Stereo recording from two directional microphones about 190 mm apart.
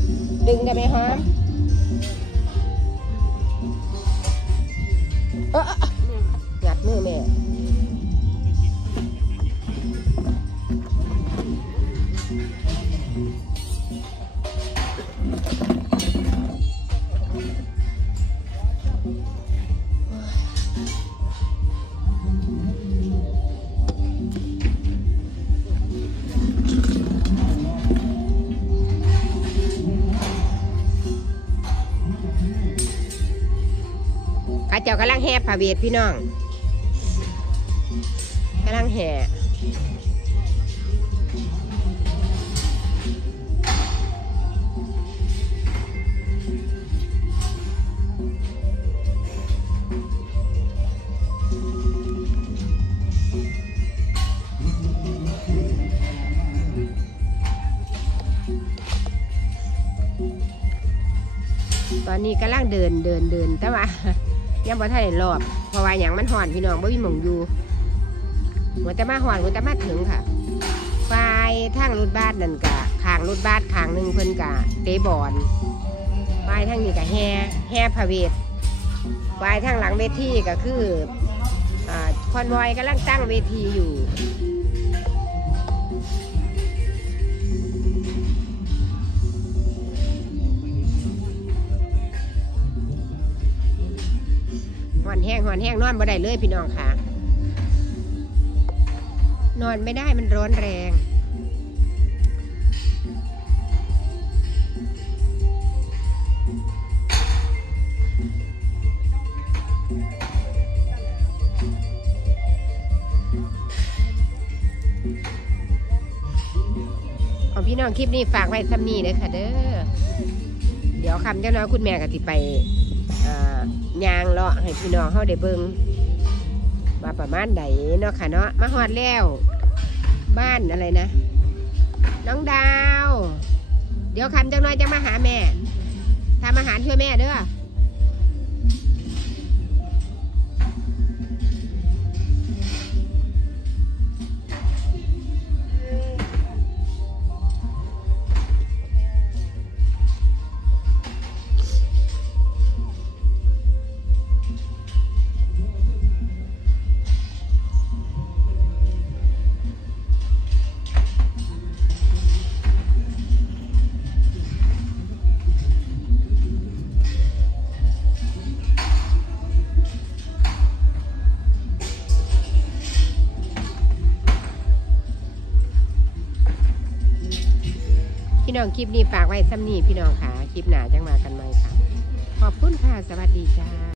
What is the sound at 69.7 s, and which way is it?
Speech, 45° left (ahead or behind).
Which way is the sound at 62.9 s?
45° left (ahead or behind).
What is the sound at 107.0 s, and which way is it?
Music, 50° left (ahead or behind).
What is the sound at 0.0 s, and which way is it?
Music, 40° left (ahead or behind).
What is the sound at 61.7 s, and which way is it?
Music, 45° left (ahead or behind).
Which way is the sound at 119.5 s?
50° left (ahead or behind).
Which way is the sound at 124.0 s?
Centre (ahead or behind).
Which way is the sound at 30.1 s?
30° left (ahead or behind).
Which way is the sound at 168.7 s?
50° left (ahead or behind).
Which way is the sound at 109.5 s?
50° left (ahead or behind).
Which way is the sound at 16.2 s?
20° left (ahead or behind).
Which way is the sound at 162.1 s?
45° left (ahead or behind).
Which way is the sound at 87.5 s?
50° left (ahead or behind).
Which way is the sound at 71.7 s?
50° left (ahead or behind).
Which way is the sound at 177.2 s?
45° left (ahead or behind).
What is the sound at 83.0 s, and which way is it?
Speech, 45° left (ahead or behind).